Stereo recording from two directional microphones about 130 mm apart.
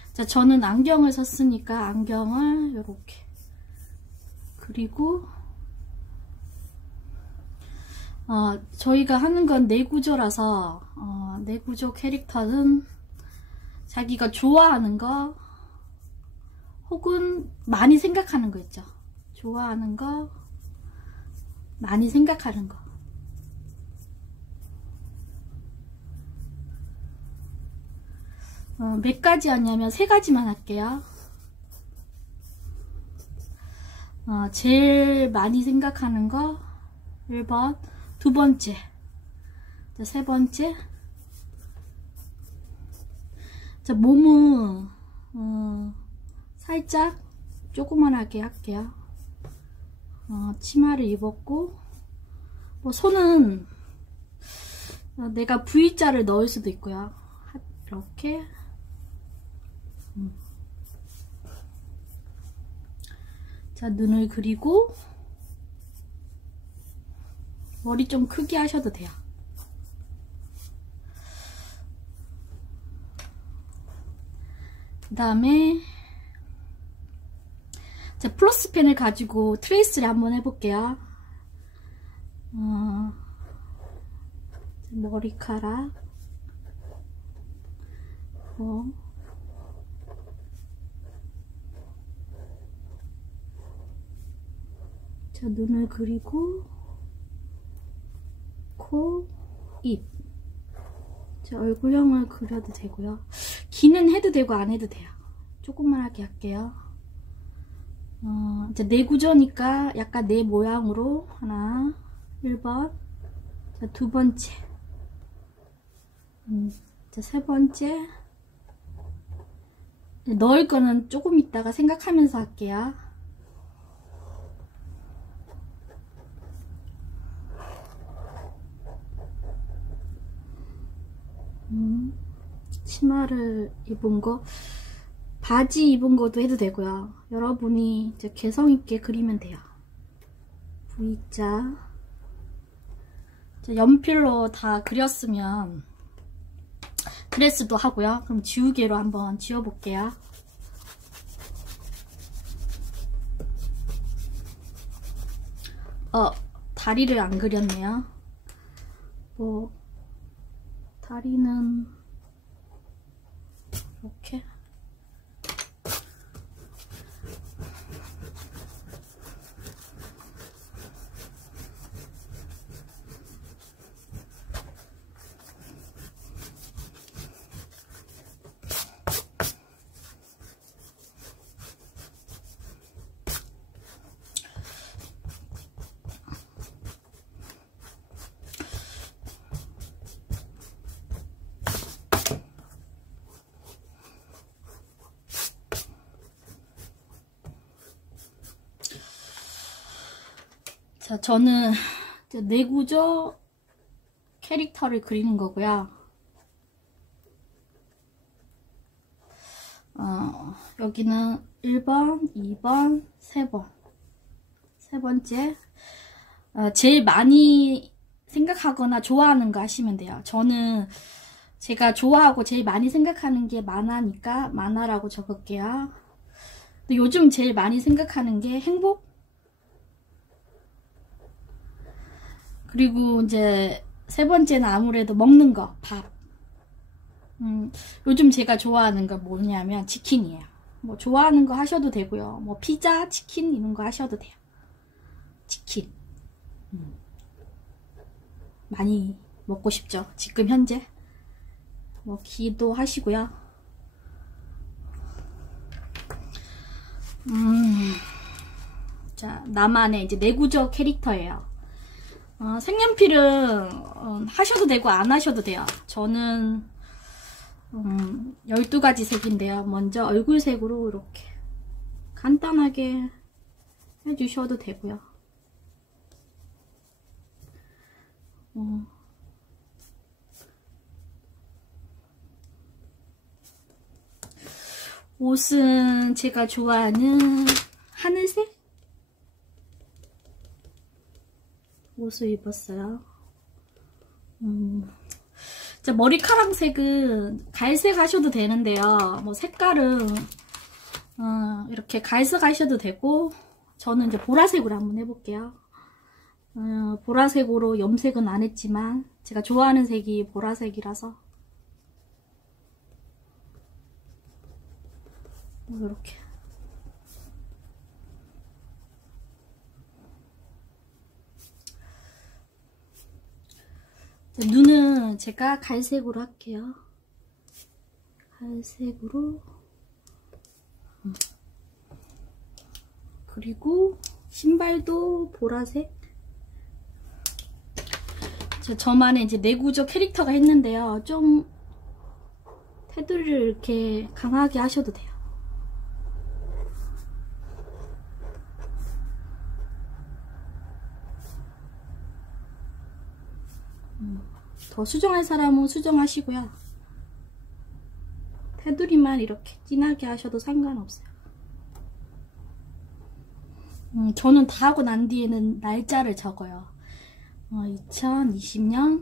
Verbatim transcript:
자, 저는 안경을 샀으니까 안경을 이렇게, 그리고 어, 저희가 하는 건 내구조라서 어, 내구조 캐릭터는 자기가 좋아하는 거 혹은 많이 생각하는 거 있죠. 좋아하는 거, 많이 생각하는 거. 어, 몇 가지 하냐면 세 가지만 할게요. 어, 제일 많이 생각하는 거 일 번, 두 번째, 세 번째. 자, 몸은 어, 살짝 조그만하게 할게요. 어, 치마를 입었고, 뭐 손은 어, 내가 V자를 넣을 수도 있고요. 이렇게. 음. 자, 눈을 그리고 머리 좀 크게 하셔도 돼요. 그 다음에 자, 플러스 펜을 가지고 트레이스를 한번 해볼게요. 어, 머리카락, 어, 자, 눈을 그리고 코, 입. 자, 얼굴형을 그려도 되고요. 귀는 해도 되고 안 해도 돼요. 조금만 하게 할게요. 어, 이제 내구조니까 약간 내 모양으로 하나, 일 번, 자, 두 번째, 음, 자, 세 번째. 넣을 거는 조금 있다가 생각하면서 할게요. 음, 치마를 입은 거, 바지 입은 것도 해도 되고요. 여러분이 이제 개성있게 그리면 돼요. V자. 연필로 다 그렸으면 드레스도 하고요. 그럼 지우개로 한번 지워볼게요. 어, 다리를 안 그렸네요. 뭐, 다리는 이렇게. 자, 저는 내구조 캐릭터를 그리는 거고요. 어, 여기는 일 번, 이 번, 세 번. 세 번째. 어, 제일 많이 생각하거나 좋아하는 거 하시면 돼요. 저는 제가 좋아하고 제일 많이 생각하는 게 만화니까 만화라고 적을게요. 근데 요즘 제일 많이 생각하는 게 행복? 그리고 이제 세 번째는 아무래도 먹는 거, 밥. 음, 요즘 제가 좋아하는 거 뭐냐면 치킨이에요. 뭐 좋아하는 거 하셔도 되고요. 뭐 피자, 치킨 이런 거 하셔도 돼요. 치킨. 음. 많이 먹고 싶죠. 지금 현재. 뭐 기도하시고요. 음, 자, 나만의 이제 내구적 캐릭터예요. 어, 색연필은 어, 하셔도 되고 안 하셔도 돼요. 저는 음, 열두 가지 색인데요. 먼저 얼굴색으로 이렇게 간단하게 해주셔도 되고요. 어. 옷은 제가 좋아하는 하늘색 옷을 입었어요. 음, 자, 머리카락 색은 갈색 하셔도 되는데요. 뭐 색깔은 어, 이렇게 갈색 하셔도 되고, 저는 이제 보라색으로 한번 해볼게요. 어, 보라색으로 염색은 안 했지만 제가 좋아하는 색이 보라색이라서 이렇게. 눈은 제가 갈색으로 할게요. 갈색으로. 그리고 신발도 보라색. 저만의 이제 내구적 캐릭터가 있는데요. 좀 테두리를 이렇게 강하게 하셔도 돼요. 더 수정할 사람은 수정하시고요. 테두리만 이렇게 진하게 하셔도 상관없어요. 음, 저는 다 하고 난 뒤에는 날짜를 적어요. 어, 이천이십 년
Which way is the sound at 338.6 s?
50° left (ahead or behind).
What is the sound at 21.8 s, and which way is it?
A woman's voice, 55° left (ahead or behind).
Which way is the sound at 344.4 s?
35° left (ahead or behind).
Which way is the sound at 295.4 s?
50° left (ahead or behind).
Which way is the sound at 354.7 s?
40° left (ahead or behind).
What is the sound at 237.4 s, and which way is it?
A woman's voice, 50° left (ahead or behind).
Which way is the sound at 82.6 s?
45° left (ahead or behind).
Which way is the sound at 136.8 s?
25° left (ahead or behind).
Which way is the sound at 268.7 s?
50° left (ahead or behind).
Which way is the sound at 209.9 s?
65° left (ahead or behind).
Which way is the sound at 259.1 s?
45° left (ahead or behind).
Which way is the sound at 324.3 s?
50° left (ahead or behind).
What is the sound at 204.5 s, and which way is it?
Speech, 45° left (ahead or behind).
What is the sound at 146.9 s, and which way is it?
Speech, 45° left (ahead or behind).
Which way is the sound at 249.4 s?
55° left (ahead or behind).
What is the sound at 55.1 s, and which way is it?
Speech, 40° left (ahead or behind).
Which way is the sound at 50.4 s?
45° left (ahead or behind).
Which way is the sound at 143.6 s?
55° left (ahead or behind).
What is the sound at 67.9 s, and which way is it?
A woman's voice, 50° left (ahead or behind).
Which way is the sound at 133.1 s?
30° left (ahead or behind).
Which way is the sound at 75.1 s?
45° left (ahead or behind).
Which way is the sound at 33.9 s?
50° left (ahead or behind).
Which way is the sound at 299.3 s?
55° left (ahead or behind).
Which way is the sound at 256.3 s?
45° left (ahead or behind).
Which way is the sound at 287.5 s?
40° left (ahead or behind).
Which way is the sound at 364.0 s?
55° left (ahead or behind).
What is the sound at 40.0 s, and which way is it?
Speech, 50° left (ahead or behind).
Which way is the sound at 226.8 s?
45° left (ahead or behind).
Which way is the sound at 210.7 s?
55° left (ahead or behind).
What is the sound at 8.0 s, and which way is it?
A woman's voice, 55° left (ahead or behind).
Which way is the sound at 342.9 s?
35° left (ahead or behind).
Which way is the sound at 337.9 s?
35° left (ahead or behind).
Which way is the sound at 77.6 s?
50° left (ahead or behind).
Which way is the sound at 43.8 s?
45° left (ahead or behind).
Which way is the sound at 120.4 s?
45° left (ahead or behind).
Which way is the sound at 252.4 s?
50° left (ahead or behind).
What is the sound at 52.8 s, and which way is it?
A woman's voice, 45° left (ahead or behind).